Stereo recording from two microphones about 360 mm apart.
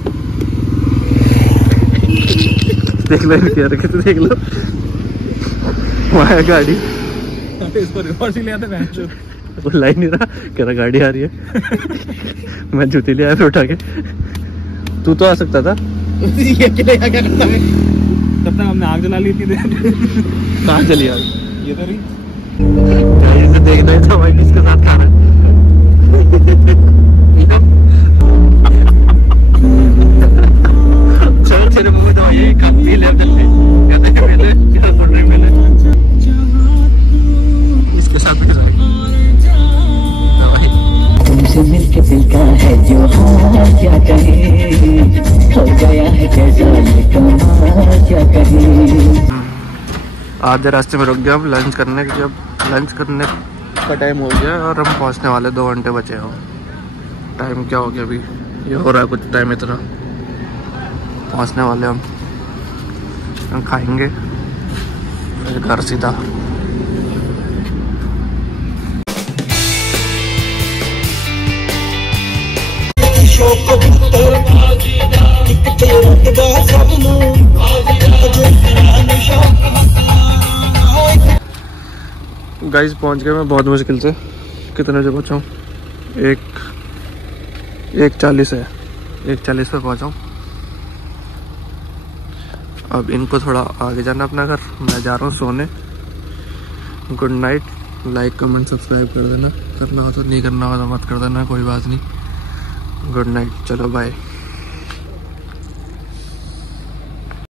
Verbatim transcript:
देख लो क्या रखे थे, देख लो वहाँ गाड़ी इस पर रिकॉर्ड ले आते मैं वो लाई नहीं रहा, कह रहा गाड़ी आ रही है मैं जूती ले आया फिर उठा के। तू तो आ सकता था ये अकेले क्या करता है, तब तक हमने आग जला ली थी। कहाँ जली आग? ये तो रही इसे देखना है भाई किसके साथ खाना चल तेरे मुंह में तो ये कप पी ले अब जल्दी, कहते हैं मिले किधर बोल रहे मिले इसके साथ में जाएगा तुमसे मिलके दिल का है जो हाल क्या कहे, हो गया है कैसा ये कमाल क्या कहे। आधे रास्ते में रुक गया हम लंच करने के, जब लंच करने का टाइम हो गया और हम पहुंचने वाले, दो घंटे बचे हो। टाइम क्या हो गया अभी, ये हो रहा है कुछ टाइम इतना, पहुंचने वाले हम, हम खाएंगे फिर घर सीधा। गाइस पहुंच गए मैं बहुत मुश्किल से, कितने बजे पहुंचा हूँ, एक एक चालीस है, एक चालीस पे पहुंचा हूँ। अब इनको थोड़ा आगे जाना अपना घर, मैं जा रहा हूँ सोने। Good night. Like comment subscribe कर देना, करना हो तो, नहीं करना हो तो मत कर देना, कोई बात नहीं। गुड नाइट, चलो बाय।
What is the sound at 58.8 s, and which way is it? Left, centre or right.
Speech, right.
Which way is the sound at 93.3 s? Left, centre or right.
Centre.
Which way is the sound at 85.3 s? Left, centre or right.
Centre.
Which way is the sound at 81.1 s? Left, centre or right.
Centre.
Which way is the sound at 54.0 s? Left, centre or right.
Centre.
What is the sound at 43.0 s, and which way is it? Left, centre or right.
Music, centre.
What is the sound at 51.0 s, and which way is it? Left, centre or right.
Speech, right.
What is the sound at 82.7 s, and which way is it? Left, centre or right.
Speech, centre.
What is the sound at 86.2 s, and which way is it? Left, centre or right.
Speech, centre.